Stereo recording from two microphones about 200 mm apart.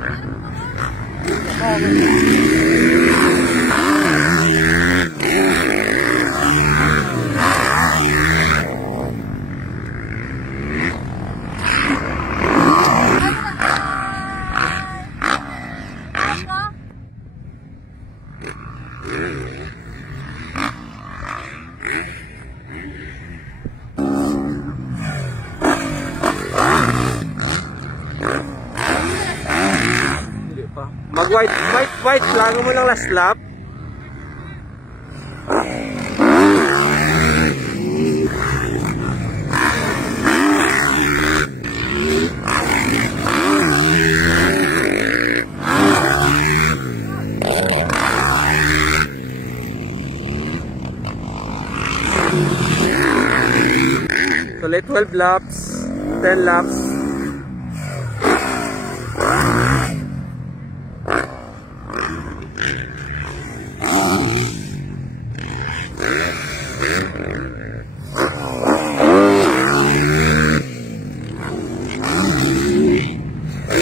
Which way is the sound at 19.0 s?
60° right (ahead or behind).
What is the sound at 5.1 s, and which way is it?
Dog, 50° right (ahead or behind).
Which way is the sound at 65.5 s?
40° left (ahead or behind).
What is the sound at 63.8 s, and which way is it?
Grunt, 25° left (ahead or behind).